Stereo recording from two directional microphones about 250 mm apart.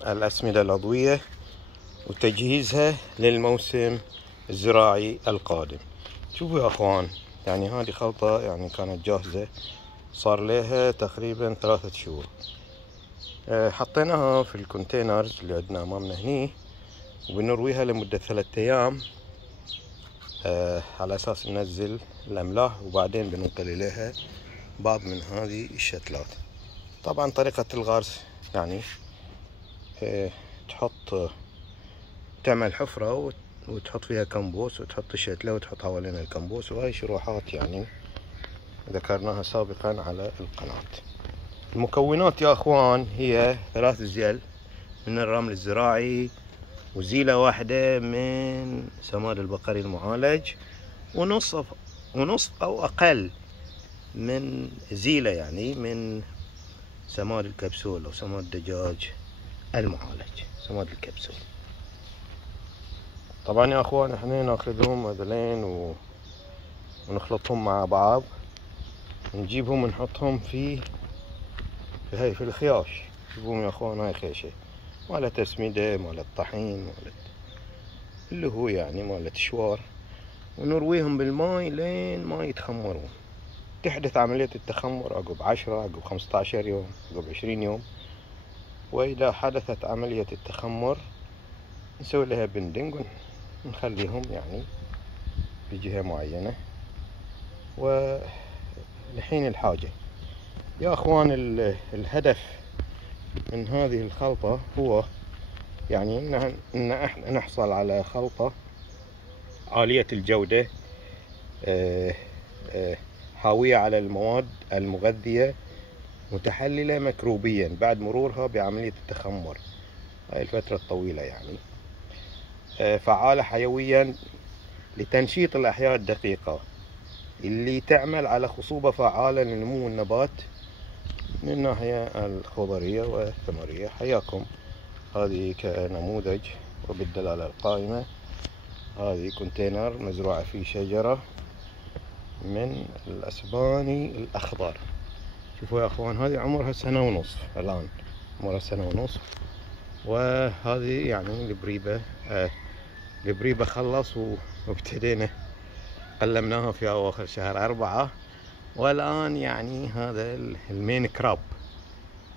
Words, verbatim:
الأسمدة العضوية وتجهيزها للموسم الزراعي القادم. شوفوا يا اخوان، يعني هذه خلطة يعني كانت جاهزة صار لها تقريبا ثلاثة شهور. حطيناها في الكونتينرز اللي عندنا امامنا هني، وبنرويها لمدة ثلاثة ايام على اساس ننزل الاملاح، وبعدين بننقل اليها بعض من هذه الشتلات. طبعا طريقة الغرس يعني تحط تعمل حفرة وتحط فيها كمبوس وتحط الشتلة وتحط حوالين الكمبوس، وهاي شروحات يعني ذكرناها سابقا على القناة. المكونات يا اخوان هي ثلاث زيل من الرمل الزراعي، وزيلة واحدة من سماد البقري المعالج، ونصف ونصف او اقل من زيلة يعني من سماد الكبسول او سماد الدجاج المعالج، سماد الكبسول. طبعا يا اخوان احنا ناخذهم هذولين و... ونخلطهم مع بعض، نجيبهم ونحطهم في في هاي في الخياش. شوفوهم يا اخوان، هاي خيشه مالت تسميده مالت طحين مالت اللي هو يعني مالت شوار، ونرويهم بالماء لين ما يتخمرون. تحدث عملية التخمر عقب عشرة عقب خمسة عشر يوم عقب عشرين يوم. واذا حدثت عملية التخمر نسوي لها بندنج ونخليهم يعني بجهة معينة ولحين الحاجة. يا اخوان الهدف من هذه الخلطة هو يعني ان ان احنا نحصل على خلطة عالية الجودة حاوية على المواد المغذية متحللة ميكروبيا بعد مرورها بعملية التخمر هاي الفترة الطويلة، يعني فعالة حيويا لتنشيط الأحياء الدقيقة اللي تعمل على خصوبة فعالة لنمو النبات من الناحية الخضرية والثمرية. حياكم، هذه كنموذج وبالدلالة القائمة. هذه كونتينر مزروعة فيه شجرة من الأسباني الأخضر. شوفوا يا أخوان، هذه عمرها سنة ونصف الآن، عمرها سنة ونصف. وهذه يعني البريبة آه البريبة خلص وابتدينا قلمناها في أواخر شهر أربعة، والآن يعني هذا المين كراب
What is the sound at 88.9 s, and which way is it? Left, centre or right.
Speech, centre.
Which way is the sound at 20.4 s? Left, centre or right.
Centre.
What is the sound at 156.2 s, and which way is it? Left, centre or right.
Speech, centre.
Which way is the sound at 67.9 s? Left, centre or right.
Centre.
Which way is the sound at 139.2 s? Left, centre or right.
Centre.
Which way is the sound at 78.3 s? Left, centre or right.
Centre.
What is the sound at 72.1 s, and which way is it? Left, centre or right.
Speech, centre.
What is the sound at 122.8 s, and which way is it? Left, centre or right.
Speech, right.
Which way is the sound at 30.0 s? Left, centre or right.
Centre.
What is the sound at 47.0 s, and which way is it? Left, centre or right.
Speech, centre.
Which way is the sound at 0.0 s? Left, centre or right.
Centre.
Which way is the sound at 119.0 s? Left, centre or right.
Right.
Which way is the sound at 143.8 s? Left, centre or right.
Centre.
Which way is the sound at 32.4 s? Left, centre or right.
Centre.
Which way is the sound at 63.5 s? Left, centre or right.
Centre.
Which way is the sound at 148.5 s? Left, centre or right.
Centre.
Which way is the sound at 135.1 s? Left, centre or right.
Centre.